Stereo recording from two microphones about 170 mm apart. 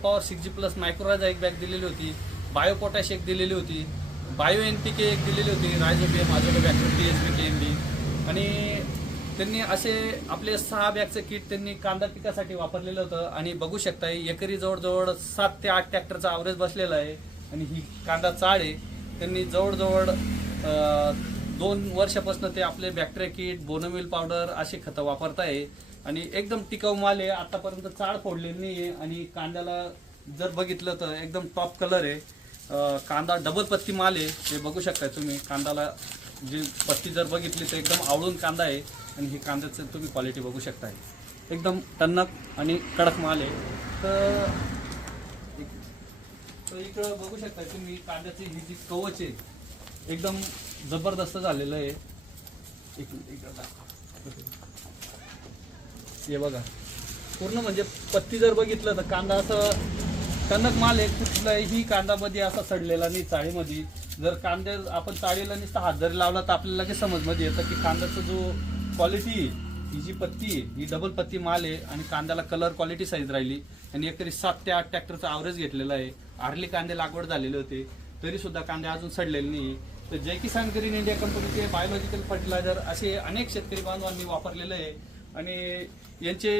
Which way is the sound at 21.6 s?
Centre (ahead or behind).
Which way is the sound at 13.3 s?
Centre (ahead or behind).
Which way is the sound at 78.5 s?
Centre (ahead or behind).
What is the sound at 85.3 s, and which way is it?
Speech, 15° left (ahead or behind).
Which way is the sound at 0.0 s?
5° right (ahead or behind).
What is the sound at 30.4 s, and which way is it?
Speech, 25° left (ahead or behind).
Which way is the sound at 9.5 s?
5° right (ahead or behind).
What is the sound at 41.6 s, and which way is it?
Speech, 10° right (ahead or behind).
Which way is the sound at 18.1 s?
Centre (ahead or behind).